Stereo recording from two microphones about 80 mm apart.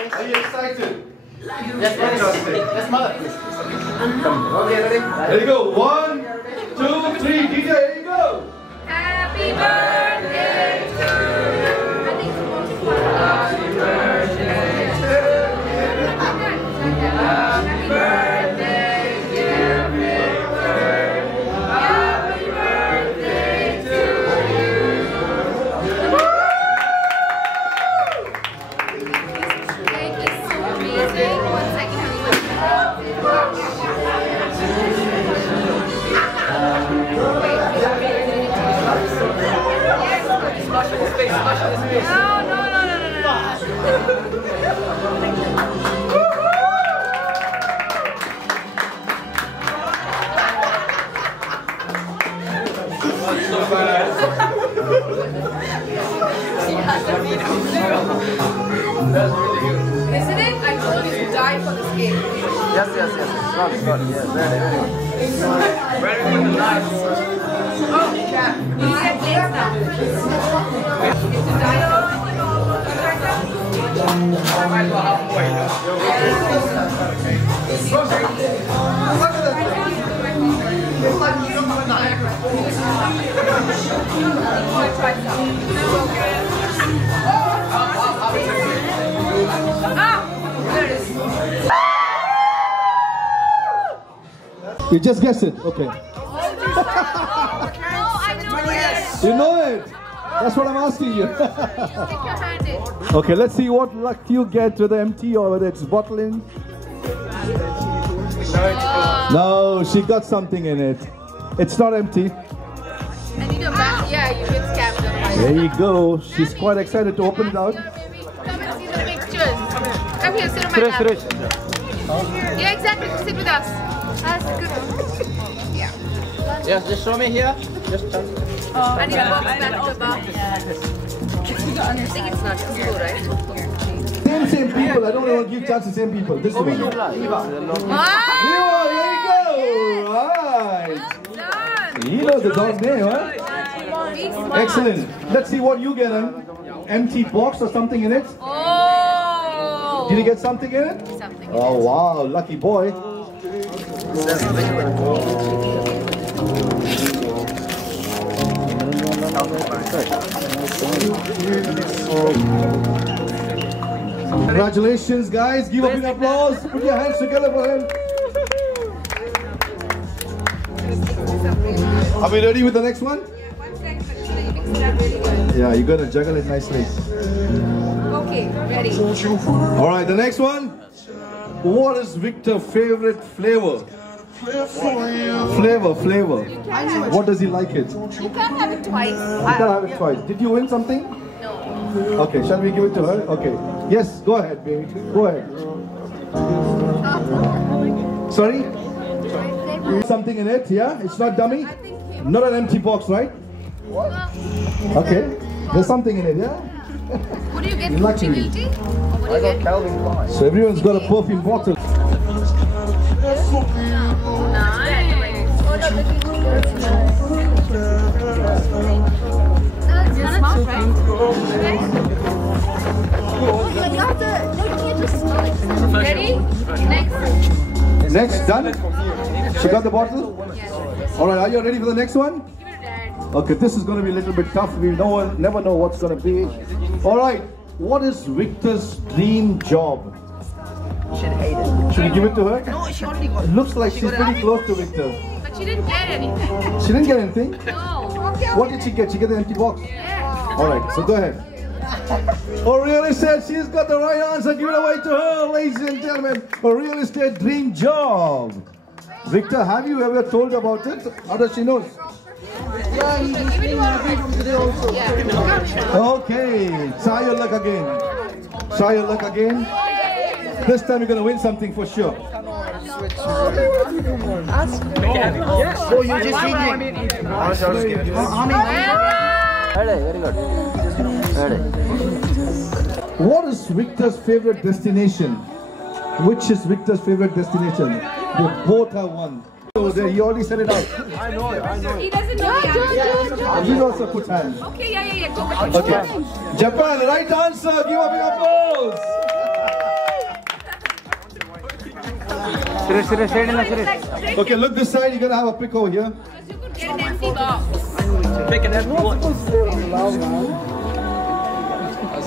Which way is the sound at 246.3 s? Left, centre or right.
Left.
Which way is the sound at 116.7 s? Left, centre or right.
Right.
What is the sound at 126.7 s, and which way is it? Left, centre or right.
Speech, right.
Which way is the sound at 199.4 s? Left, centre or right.
Left.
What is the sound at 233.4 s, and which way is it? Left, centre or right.
Speech, left.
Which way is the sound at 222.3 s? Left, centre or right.
Left.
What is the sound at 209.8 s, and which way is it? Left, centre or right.
A man's voice, left.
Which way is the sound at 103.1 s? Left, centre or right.
Right.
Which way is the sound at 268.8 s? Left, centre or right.
Left.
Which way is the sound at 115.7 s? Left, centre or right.
Right.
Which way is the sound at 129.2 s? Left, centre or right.
Left.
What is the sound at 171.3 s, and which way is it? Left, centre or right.
Music, left.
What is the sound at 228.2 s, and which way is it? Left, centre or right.
Speech, left.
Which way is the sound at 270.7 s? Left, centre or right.
Left.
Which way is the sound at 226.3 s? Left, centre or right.
Left.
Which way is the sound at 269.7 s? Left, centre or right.
Right.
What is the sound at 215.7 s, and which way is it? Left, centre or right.
Music, left.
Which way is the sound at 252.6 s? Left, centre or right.
Left.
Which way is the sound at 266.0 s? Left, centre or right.
Left.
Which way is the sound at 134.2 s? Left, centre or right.
Left.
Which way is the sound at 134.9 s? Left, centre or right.
Left.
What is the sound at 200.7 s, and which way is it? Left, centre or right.
A man's voice, left.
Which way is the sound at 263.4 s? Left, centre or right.
Right.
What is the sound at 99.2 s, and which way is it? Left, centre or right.
A man's voice, right.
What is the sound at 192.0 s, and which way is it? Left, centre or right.
Speech, left.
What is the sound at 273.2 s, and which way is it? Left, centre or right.
Speech, right.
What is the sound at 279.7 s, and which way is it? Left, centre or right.
Speech, right.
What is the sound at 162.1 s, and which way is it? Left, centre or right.
Music, centre.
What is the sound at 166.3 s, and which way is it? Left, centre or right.
A man's voice, left.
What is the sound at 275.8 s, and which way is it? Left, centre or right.
Speech, right.